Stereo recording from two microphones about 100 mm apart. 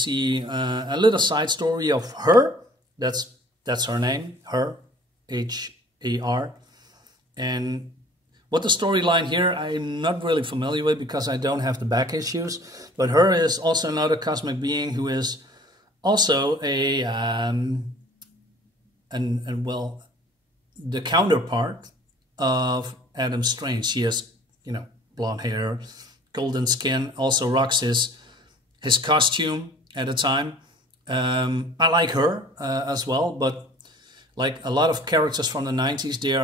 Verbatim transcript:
see uh, a little side story of her. That's that's her name, her, H A R. And what the storyline here, I'm not really familiar with because I don't have the back issues. But her is also another cosmic being who is also a, um, and, and well, the counterpart of Adam Strange. She has, you know, blonde hair, golden skin, also rocks his, his costume at the time. Um, I like her uh, as well, but like a lot of characters from the nineties, they are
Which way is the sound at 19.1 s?
45° right (ahead or behind).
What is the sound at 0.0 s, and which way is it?
A man's voice, 50° right (ahead or behind).